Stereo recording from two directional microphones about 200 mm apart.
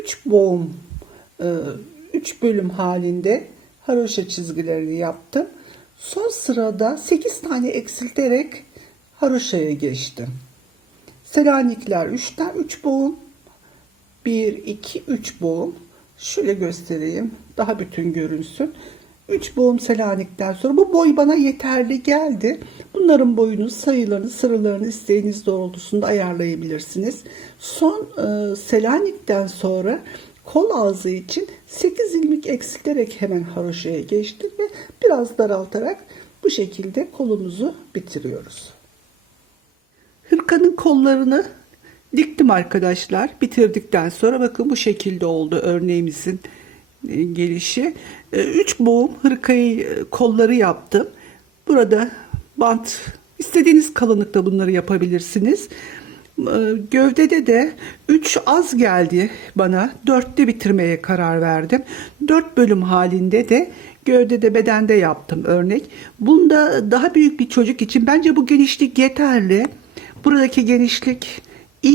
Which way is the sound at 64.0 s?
50° right (ahead or behind).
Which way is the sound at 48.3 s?
45° right (ahead or behind).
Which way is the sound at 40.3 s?
45° right (ahead or behind).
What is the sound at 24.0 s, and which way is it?
Speech, 25° right (ahead or behind).